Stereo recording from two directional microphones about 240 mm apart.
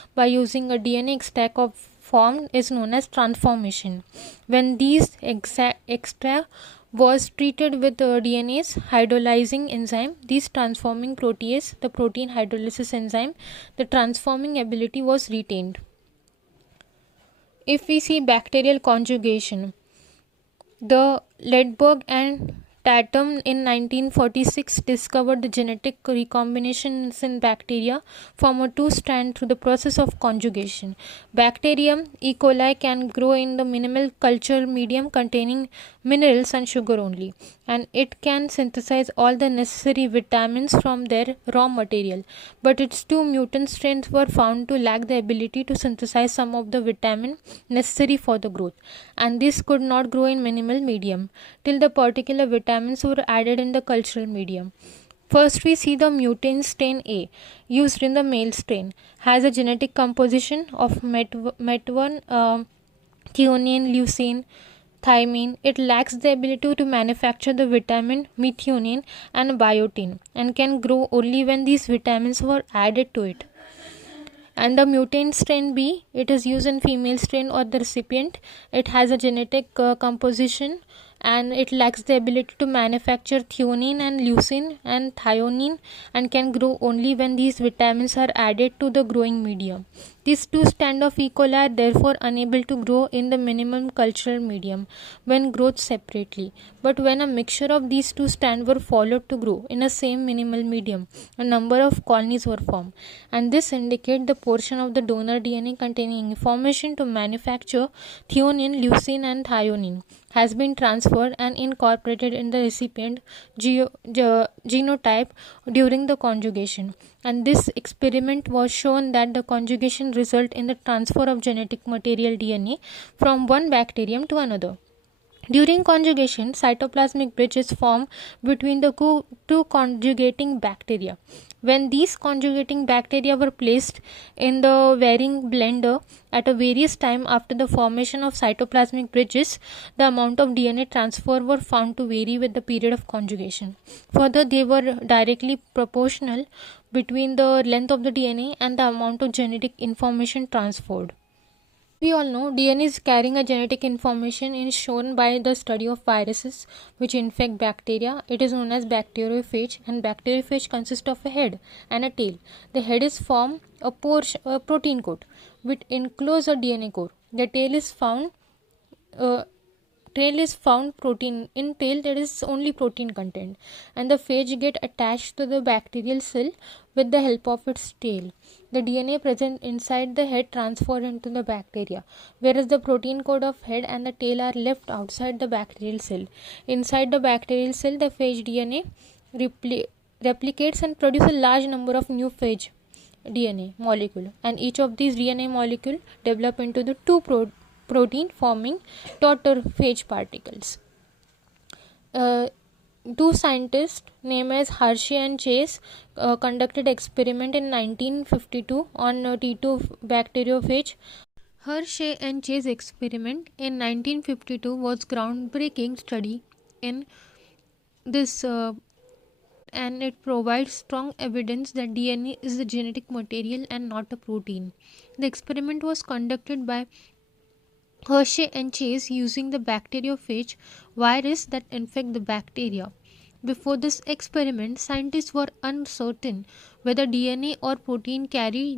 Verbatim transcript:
by using a D N A extract of form is known as transformation. When these extract was treated with uh, D N A's hydrolyzing enzyme, these transforming protease, the protein hydrolysis enzyme, the transforming ability was retained. If we see bacterial conjugation, the Ledberg and Tatum in nineteen forty-six discovered the genetic recombinations in bacteria form a two-strand through the process of conjugation. Bacterium E. coli can grow in the minimal culture medium containing minerals and sugar only, and it can synthesize all the necessary vitamins from their raw material. But its two mutant strains were found to lack the ability to synthesize some of the vitamin necessary for the growth, and this could not grow in minimal medium till the particular vitamins were added in the cultural medium. First, we see the mutant strain A, used in the male strain, has a genetic composition of met one, uh, threonine, leucine, thymine. It lacks the ability to manufacture the vitamin methionine and biotin, and can grow only when these vitamins were added to it. And the mutant strain B, it is used in female strain or the recipient. It has a genetic uh, composition and it lacks the ability to manufacture threonine and leucine and thymine, and can grow only when these vitamins are added to the growing medium. These two strands of E. coli are therefore unable to grow in the minimum cultural medium when growth separately. But when a mixture of these two strands were followed to grow in a same minimal medium, a number of colonies were formed, and this indicates the portion of the donor D N A containing information to manufacture threonine, leucine and thymine has been transferred and incorporated in the recipient ge ge genotype during the conjugation. And this experiment was shown that the conjugation result in the transfer of genetic material D N A from one bacterium to another. During conjugation, cytoplasmic bridges form between the two conjugating bacteria. When these conjugating bacteria were placed in the varying blender at a various time after the formation of cytoplasmic bridges, the amount of D N A transfer were found to vary with the period of conjugation. Further, they were directly proportional between the length of the D N A and the amount of genetic information transferred. We all know D N A is carrying a genetic information is shown by the study of viruses which infect bacteria. It is known as bacteriophage, and bacteriophage consists of a head and a tail. The head is formed a, portion, a protein coat which encloses a D N A core. The tail is found uh, tail is found protein in tail there is only protein content, and the phage get attached to the bacterial cell with the help of its tail. The D N A present inside the head transferred into the bacteria, whereas the protein coat of head and the tail are left outside the bacterial cell. Inside the bacterial cell, the phage D N A repli replicates and produces a large number of new phage D N A molecule, and each of these D N A molecule develop into the two pro protein forming daughter phage particles. Uh, Two scientists named as Hershey and Chase uh, conducted experiment in nineteen fifty-two on uh, T two bacteriophage. Hershey and Chase experiment in nineteen fifty-two was groundbreaking study in this uh, and it provides strong evidence that D N A is the genetic material and not a protein. The experiment was conducted by Hershey and Chase using the bacteriophage virus that infect the bacteria. Before this experiment, scientists were uncertain whether D N A or protein carry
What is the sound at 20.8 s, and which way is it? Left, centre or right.
A woman's voice, right.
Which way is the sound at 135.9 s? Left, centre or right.
Right.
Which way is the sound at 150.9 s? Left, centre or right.
Right.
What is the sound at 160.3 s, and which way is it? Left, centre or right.
A woman's voice, right.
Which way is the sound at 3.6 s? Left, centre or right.
Right.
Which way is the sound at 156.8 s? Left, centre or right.
Right.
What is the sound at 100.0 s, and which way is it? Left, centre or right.
A woman's voice, right.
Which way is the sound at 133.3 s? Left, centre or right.
Right.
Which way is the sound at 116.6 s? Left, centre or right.
Right.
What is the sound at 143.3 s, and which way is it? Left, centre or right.
A woman's voice, right.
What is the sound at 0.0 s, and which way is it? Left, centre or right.
A woman's voice, right.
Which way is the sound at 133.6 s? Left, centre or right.
Right.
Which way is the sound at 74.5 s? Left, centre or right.
Right.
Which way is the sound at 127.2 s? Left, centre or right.
Right.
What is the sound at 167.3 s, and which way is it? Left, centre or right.
A woman's voice, centre.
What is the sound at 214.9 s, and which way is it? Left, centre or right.
A woman's voice, centre.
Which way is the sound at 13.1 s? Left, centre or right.
Right.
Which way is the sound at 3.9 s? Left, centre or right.
Right.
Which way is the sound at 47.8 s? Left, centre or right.
Right.